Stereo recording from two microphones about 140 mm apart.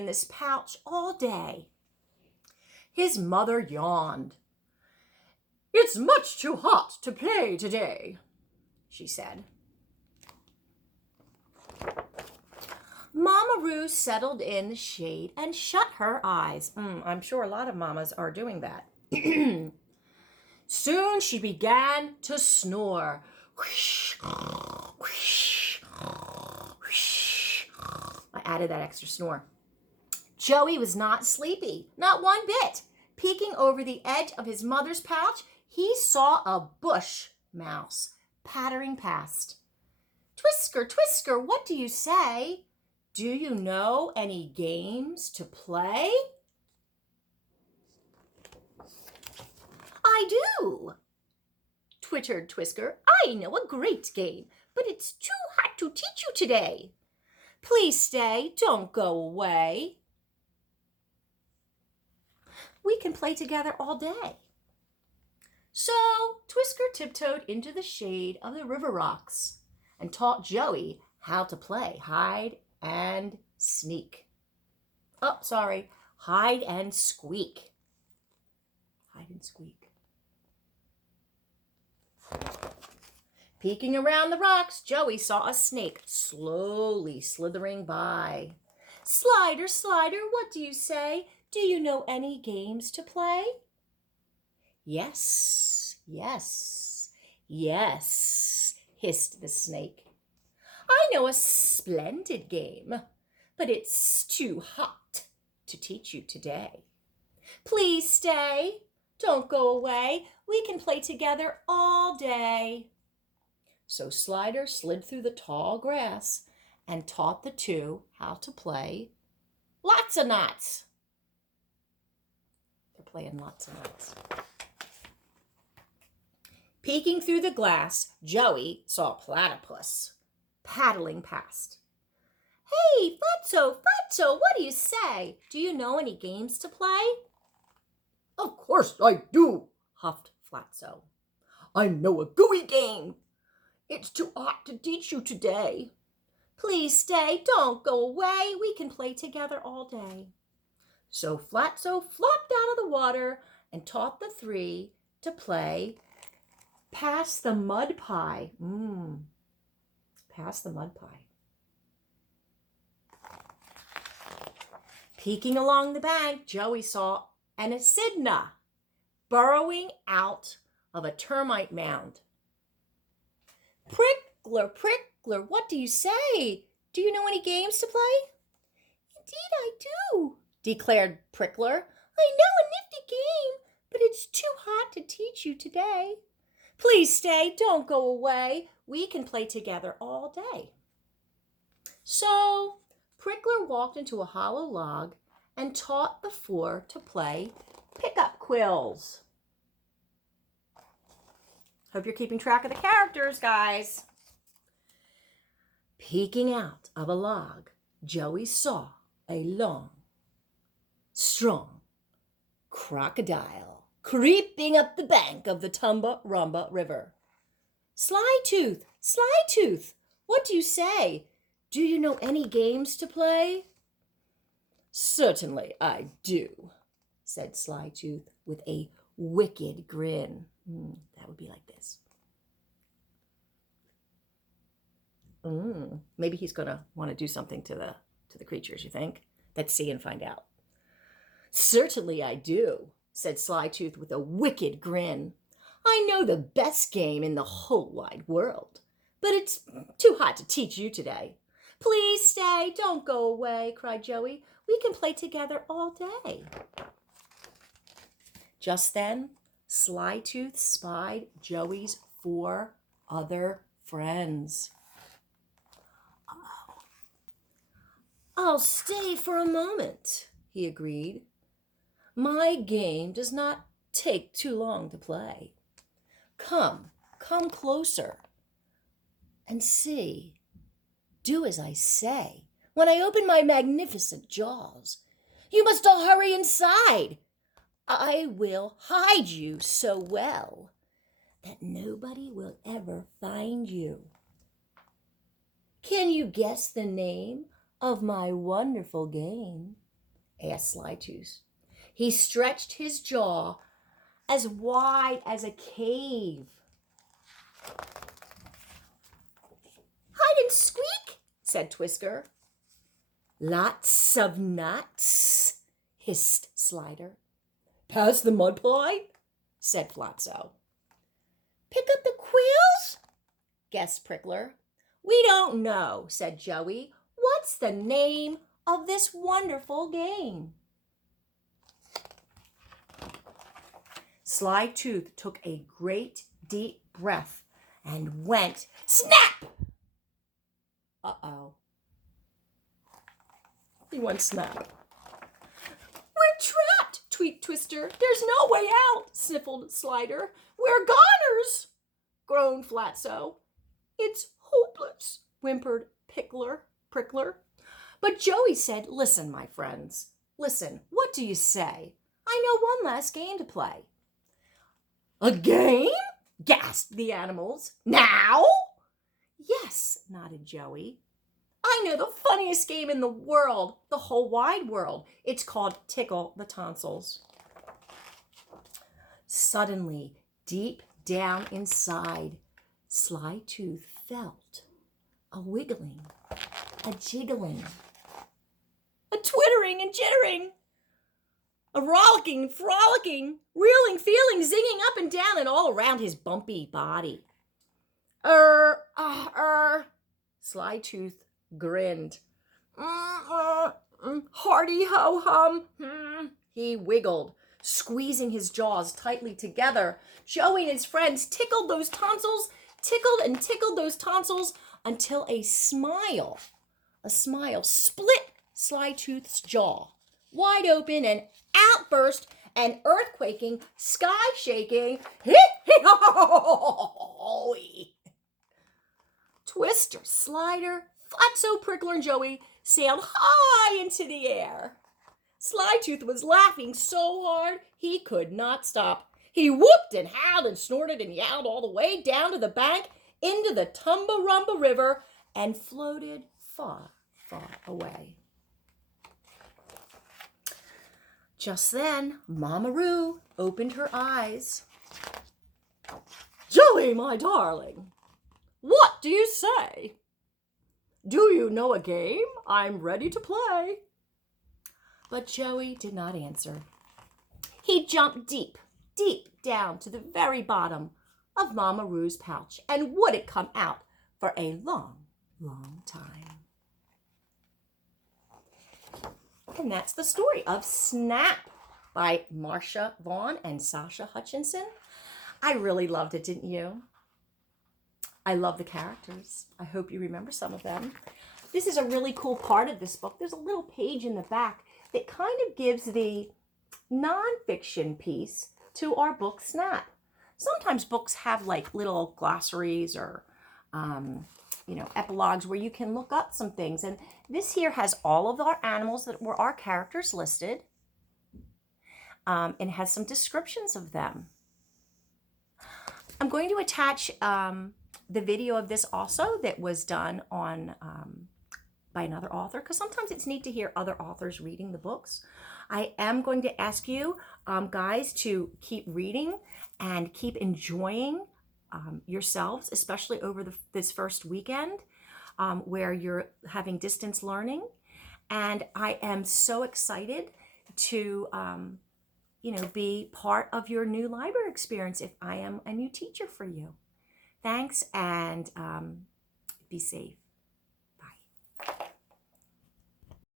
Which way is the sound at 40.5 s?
Centre (ahead or behind).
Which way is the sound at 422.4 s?
45° right (ahead or behind).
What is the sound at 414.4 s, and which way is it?
Speech, 45° right (ahead or behind).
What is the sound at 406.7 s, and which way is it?
Speech, 20° right (ahead or behind).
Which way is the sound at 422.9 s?
35° right (ahead or behind).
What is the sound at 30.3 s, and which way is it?
Speech, 25° right (ahead or behind).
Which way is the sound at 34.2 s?
20° right (ahead or behind).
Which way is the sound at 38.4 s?
25° right (ahead or behind).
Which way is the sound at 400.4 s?
30° right (ahead or behind).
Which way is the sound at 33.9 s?
Centre (ahead or behind).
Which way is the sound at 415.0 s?
50° right (ahead or behind).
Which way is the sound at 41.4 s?
25° right (ahead or behind).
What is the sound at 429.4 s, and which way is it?
A woman's voice, 30° right (ahead or behind).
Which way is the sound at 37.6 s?
5° right (ahead or behind).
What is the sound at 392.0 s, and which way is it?
A woman's voice, 55° right (ahead or behind).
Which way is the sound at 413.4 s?
35° right (ahead or behind).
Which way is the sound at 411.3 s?
30° right (ahead or behind).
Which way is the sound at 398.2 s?
30° right (ahead or behind).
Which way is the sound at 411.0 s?
Centre (ahead or behind).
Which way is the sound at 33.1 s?
20° right (ahead or behind).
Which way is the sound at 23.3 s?
25° right (ahead or behind).